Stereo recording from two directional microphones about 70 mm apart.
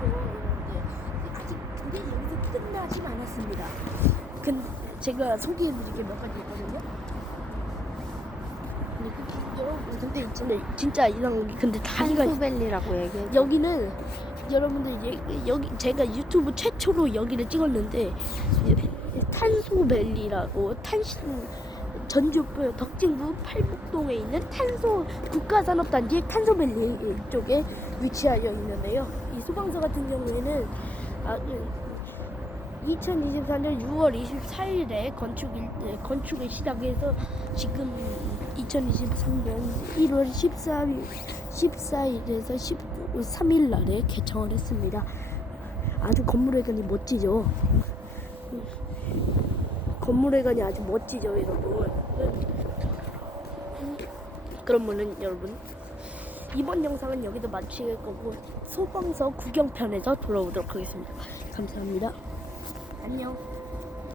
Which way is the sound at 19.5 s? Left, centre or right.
Centre.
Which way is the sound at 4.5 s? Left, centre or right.
Right.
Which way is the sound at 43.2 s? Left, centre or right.
Left.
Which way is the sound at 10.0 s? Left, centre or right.
Right.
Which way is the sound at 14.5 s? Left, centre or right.
Left.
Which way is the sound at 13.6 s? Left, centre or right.
Left.